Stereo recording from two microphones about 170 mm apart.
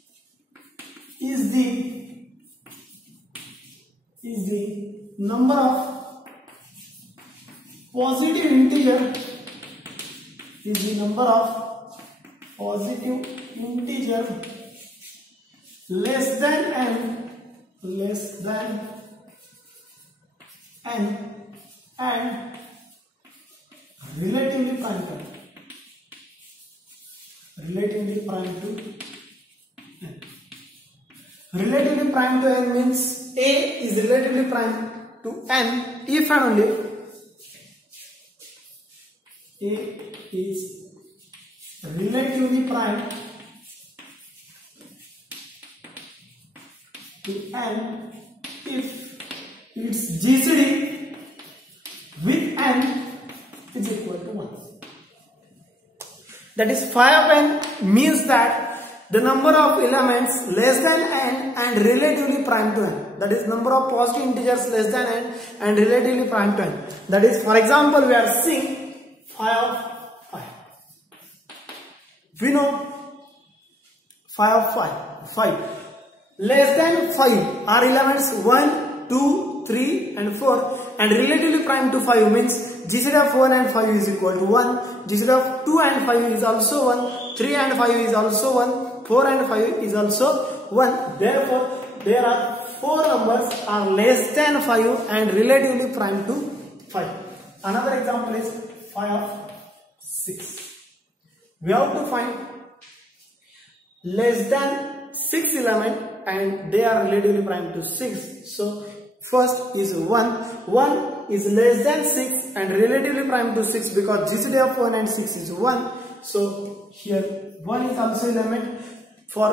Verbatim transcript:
is the is the number of positive integer is the number of positive integer less than n less than n and relatively prime relatively prime to n. Relatively prime to n means A is relatively prime to n if and only A is relatively prime to n if its G C D with n is equal to one. That is, phi of n means that the number of elements less than n and relatively prime to n. That is, number of positive integers less than n and relatively prime to n. That is, for example, we are seeing phi of phi. We know phi of phi, five. Less than five are elements one, two, three and four, and relatively prime to five means G C D of one and five is equal to one, G C D of two and five is also one, three and five is also one, four and five is also one. Therefore, there are four numbers are less than five and relatively prime to five. Another example is phi of six. We have to find less than six element and they are relatively prime to six. So first is one. one is less than six and relatively prime to six because G C D of one and six is one. So here one is also element. For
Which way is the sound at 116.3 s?
10° right (ahead or behind).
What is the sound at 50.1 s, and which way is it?
Music, 25° right (ahead or behind).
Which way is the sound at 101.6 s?
10° right (ahead or behind).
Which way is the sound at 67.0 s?
20° right (ahead or behind).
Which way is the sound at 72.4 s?
15° left (ahead or behind).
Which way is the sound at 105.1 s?
10° right (ahead or behind).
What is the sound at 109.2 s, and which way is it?
A woman's voice, 20° right (ahead or behind).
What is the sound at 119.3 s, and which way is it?
A woman's voice, 15° right (ahead or behind).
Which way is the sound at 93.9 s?
10° left (ahead or behind).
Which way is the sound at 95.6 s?
15° right (ahead or behind).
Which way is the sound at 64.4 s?
Centre (ahead or behind).